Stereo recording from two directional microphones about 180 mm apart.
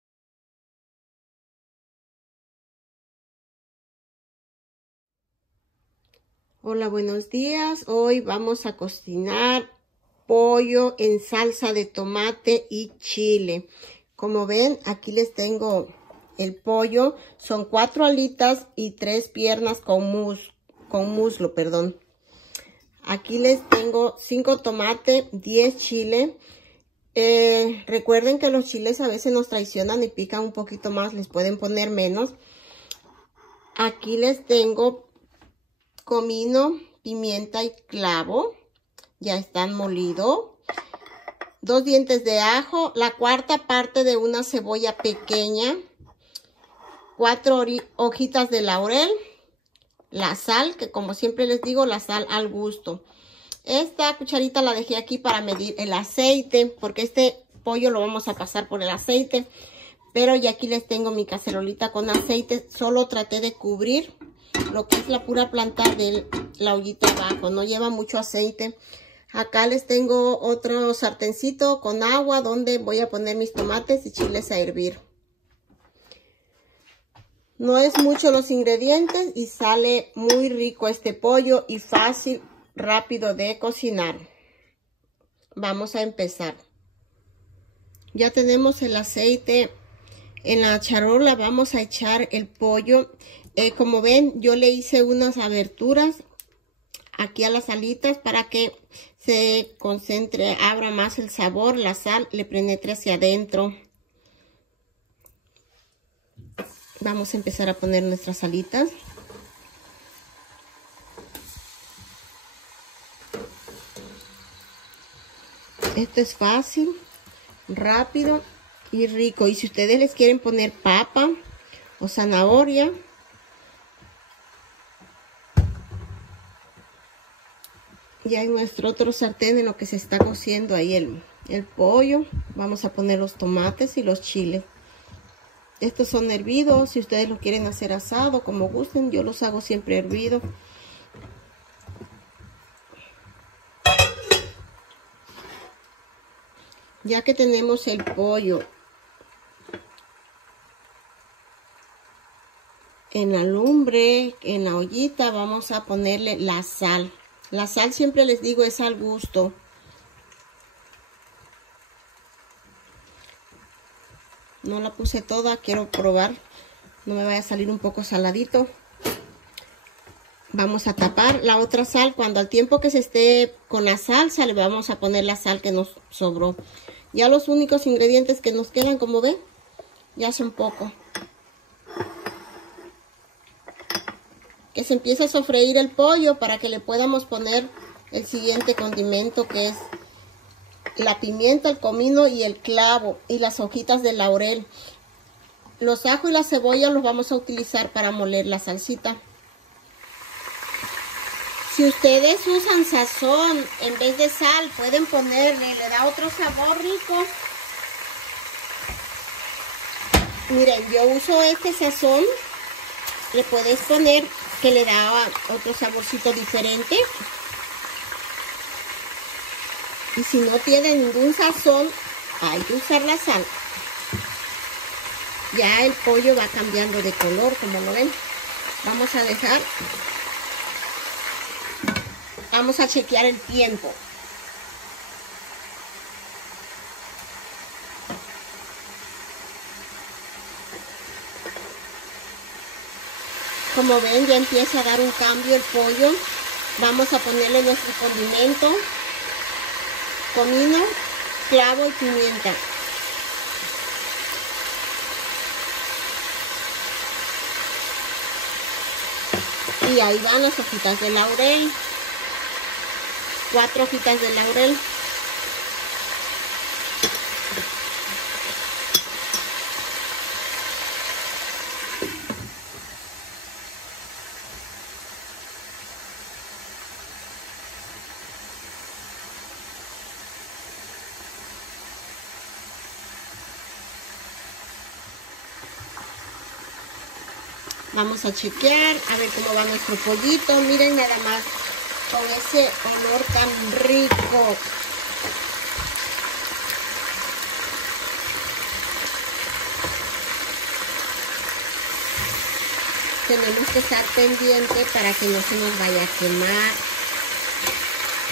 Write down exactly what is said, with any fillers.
Hola, buenos días. Hoy vamos a cocinar pollo en salsa de tomate y chile. Como ven, aquí les tengo el pollo. Son cuatro alitas y tres piernas con, mus, con muslo, perdón. Aquí les tengo cinco tomates, diez chiles. Eh, recuerden que los chiles a veces nos traicionan y pican un poquito más. Les pueden poner menos. Aquí les tengo comino, pimienta y clavo, ya están molidos. Dos dientes de ajo, la cuarta parte de una cebolla pequeña, cuatro hojitas de laurel, la sal, que como siempre les digo, la sal al gusto. Esta cucharita la dejé aquí para medir el aceite, porque este pollo lo vamos a pasar por el aceite. Pero ya aquí les tengo mi cacerolita con aceite, solo traté de cubrir lo que es la pura planta de la ollita abajo, no lleva mucho aceite. Acá les tengo otro sartencito con agua donde voy a poner mis tomates y chiles a hervir. No es mucho los ingredientes y sale muy rico este pollo y fácil, rápido de cocinar. Vamos a empezar. Ya tenemos el aceite en la charola, vamos a echar el pollo. Eh, como ven, yo le hice unas aberturas aquí a las alitas para que se concentre, abra más el sabor, la sal le penetre hacia adentro. Vamos a empezar a poner nuestras alitas. Esto es fácil, rápido y rico. Y si ustedes les quieren poner papa o zanahoria, ya en nuestro otro sartén en lo que se está cociendo ahí el, el pollo, vamos a poner los tomates y los chiles. Estos son hervidos, si ustedes lo quieren hacer asado, como gusten, yo los hago siempre hervidos. Ya que tenemos el pollo en la lumbre, en la ollita, vamos a ponerle la sal. La sal, siempre les digo, es al gusto. No la puse toda, quiero probar. No me vaya a salir un poco saladito. Vamos a tapar la otra sal. Cuando al tiempo que se esté con la salsa, le vamos a poner la sal que nos sobró. Ya los únicos ingredientes que nos quedan, como ven, ya son poco. Que se empiece a sofreír el pollo para que le podamos poner el siguiente condimento, que es la pimienta, el comino y el clavo y las hojitas de laurel. Los ajos y la cebolla los vamos a utilizar para moler la salsita. Si ustedes usan sazón en vez de sal, pueden ponerle, le da otro sabor rico. Miren, yo uso este sazón. Le puedes poner que le da otro saborcito diferente. Y si no tiene ningún sazón, hay que usar la sal. Ya el pollo va cambiando de color, como lo ven. Vamos a dejar. Vamos a chequear el tiempo. Como ven, ya empieza a dar un cambio el pollo. Vamos a ponerle nuestro condimento. Comino, clavo y pimienta. Y ahí van las hojitas de laurel. Cuatro hojitas de laurel. Vamos a chequear, a ver cómo va nuestro pollito. Miren nada más, con ese olor tan rico. Tenemos que estar pendientes para que no se nos vaya a quemar.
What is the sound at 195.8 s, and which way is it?
Speech, 25° right (ahead or behind).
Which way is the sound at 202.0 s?
30° right (ahead or behind).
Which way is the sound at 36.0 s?
Centre (ahead or behind).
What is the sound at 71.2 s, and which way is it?
Speech, 20° right (ahead or behind).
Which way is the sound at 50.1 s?
5° right (ahead or behind).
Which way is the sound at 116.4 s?
45° right (ahead or behind).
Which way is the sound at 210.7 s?
40° right (ahead or behind).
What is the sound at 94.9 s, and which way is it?
Speech, 40° right (ahead or behind).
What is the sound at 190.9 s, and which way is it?
Speech, 20° right (ahead or behind).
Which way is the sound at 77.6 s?
15° right (ahead or behind).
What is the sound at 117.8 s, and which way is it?
Speech, 65° right (ahead or behind).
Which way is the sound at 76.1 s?
15° right (ahead or behind).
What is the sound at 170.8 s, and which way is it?
Speech, 45° right (ahead or behind).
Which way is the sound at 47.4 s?
5° right (ahead or behind).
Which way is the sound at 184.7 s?
30° right (ahead or behind).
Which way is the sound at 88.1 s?
45° right (ahead or behind).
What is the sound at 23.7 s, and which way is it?
Speech, 10° right (ahead or behind).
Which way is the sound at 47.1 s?
5° right (ahead or behind).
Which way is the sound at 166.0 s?
45° right (ahead or behind).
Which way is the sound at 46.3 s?
5° right (ahead or behind).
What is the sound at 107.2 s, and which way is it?
Speech, 45° right (ahead or behind).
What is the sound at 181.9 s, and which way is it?
Music, 5° left (ahead or behind).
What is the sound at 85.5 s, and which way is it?
A woman's voice, centre (ahead or behind).